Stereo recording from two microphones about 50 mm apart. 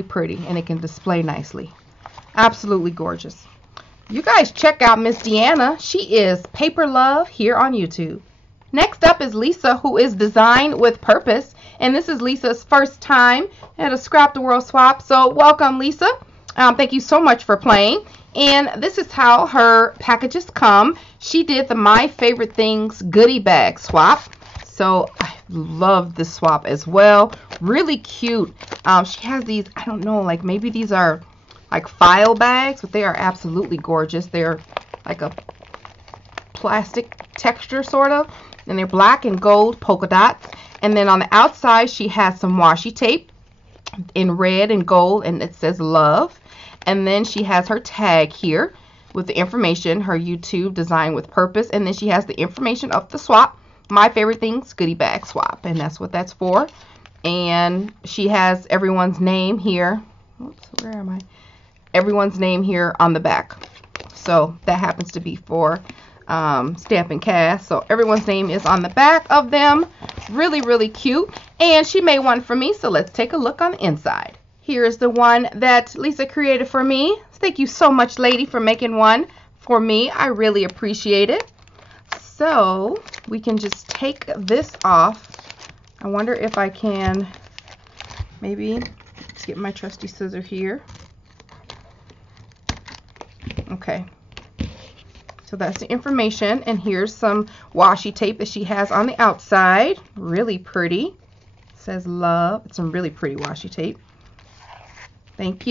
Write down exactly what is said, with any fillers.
pretty, and it can display nicely. Absolutely gorgeous. You guys check out Miss Deanna. She is Paper Love here on YouTube. Next up is Lisa, who is Design with Purpose, and this is Lisa's first time at a Scrap the World swap. So welcome, Lisa. Um, thank you so much for playing. And this is how her packages come. She did the My Favorite Things goodie bag swap. So I love this swap as well. Really cute. Um, she has these, I don't know, like maybe these are like file bags, but they are absolutely gorgeous. They're like a plastic texture sort of, and they're black and gold polka dots. And then on the outside she has some washi tape in red and gold, and it says love. And then she has her tag here with the information, her YouTube Design with Purpose, and then she has the information of the swap, My Favorite Things goodie bag swap, and that's what that's for. And she has everyone's name here. Oops, where am I? Everyone's name here on the back. So that happens to be for um, Stampin' Cast. So everyone's name is on the back of them. Really, really cute. And she made one for me, so let's take a look on the inside. Here's the one that Lisa created for me. Thank you so much, lady, for making one for me. I really appreciate it. So we can just take this off. I wonder if I can maybe, let's get my trusty scissor here. Okay. So that's the information, and here's some washi tape that she has on the outside. Really pretty. It says love. It's some really pretty washi tape. Thank you.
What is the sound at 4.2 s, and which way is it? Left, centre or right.
A woman's voice, centre.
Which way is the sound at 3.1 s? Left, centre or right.
Centre.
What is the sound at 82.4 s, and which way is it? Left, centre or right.
Speech, centre.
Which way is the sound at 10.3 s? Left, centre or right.
Left.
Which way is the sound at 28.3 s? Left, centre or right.
Centre.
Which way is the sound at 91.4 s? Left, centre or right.
Centre.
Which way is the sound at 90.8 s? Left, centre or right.
Centre.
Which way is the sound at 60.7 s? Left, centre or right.
Centre.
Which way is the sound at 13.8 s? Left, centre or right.
Centre.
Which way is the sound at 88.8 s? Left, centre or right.
Right.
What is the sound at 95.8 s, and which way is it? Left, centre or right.
Speech, centre.